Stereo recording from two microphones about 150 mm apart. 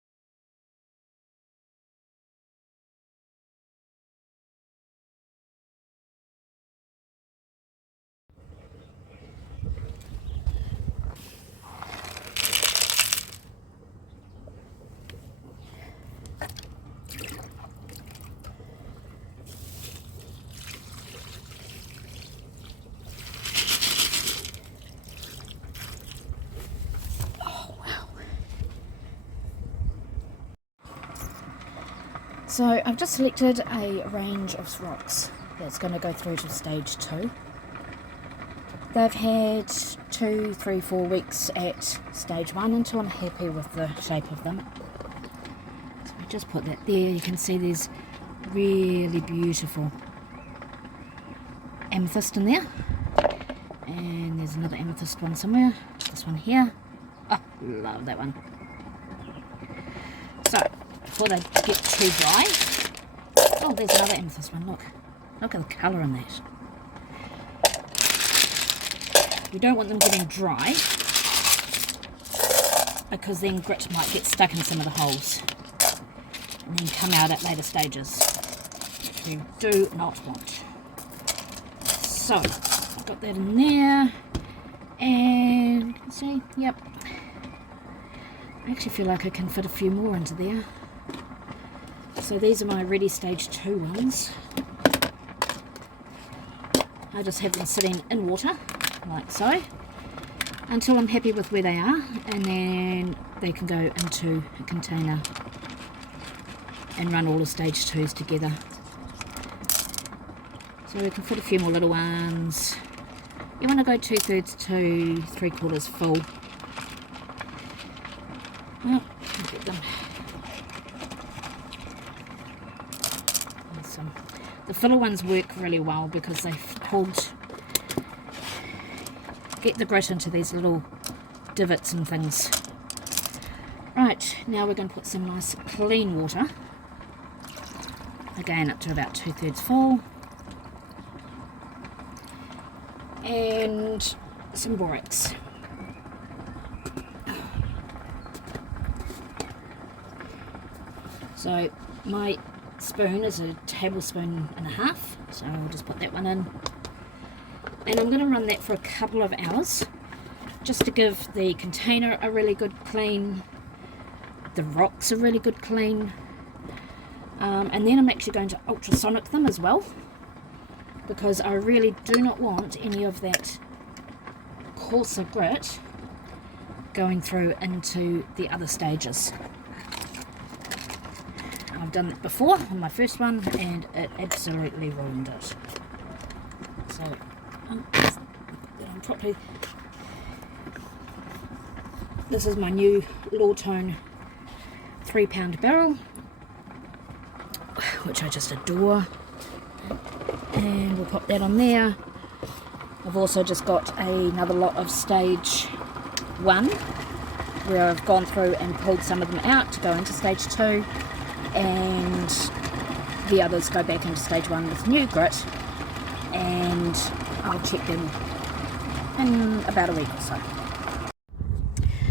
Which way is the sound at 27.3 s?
40° right (ahead or behind).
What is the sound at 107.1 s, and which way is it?
Speech, 90° right.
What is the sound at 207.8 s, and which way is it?
Speech, 25° right (ahead or behind).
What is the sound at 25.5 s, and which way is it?
Drip, 15° right (ahead or behind).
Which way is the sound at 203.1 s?
30° right (ahead or behind).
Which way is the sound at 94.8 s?
20° left (ahead or behind).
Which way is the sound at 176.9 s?
90° right.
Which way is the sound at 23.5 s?
15° right (ahead or behind).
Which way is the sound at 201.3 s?
60° right (ahead or behind).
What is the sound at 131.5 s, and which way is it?
Speech, 90° right.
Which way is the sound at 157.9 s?
90° right.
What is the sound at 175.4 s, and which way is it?
Speech, 90° right.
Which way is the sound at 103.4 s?
90° right.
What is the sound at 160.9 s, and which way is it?
Speech, 90° right.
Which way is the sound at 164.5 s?
90° right.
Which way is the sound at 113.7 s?
90° right.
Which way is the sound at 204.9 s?
40° right (ahead or behind).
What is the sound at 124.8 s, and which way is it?
Speech, 90° right.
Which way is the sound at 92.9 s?
90° right.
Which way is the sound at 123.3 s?
60° right (ahead or behind).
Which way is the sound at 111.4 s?
90° right.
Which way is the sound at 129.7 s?
90° right.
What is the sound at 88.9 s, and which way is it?
Speech, 90° right.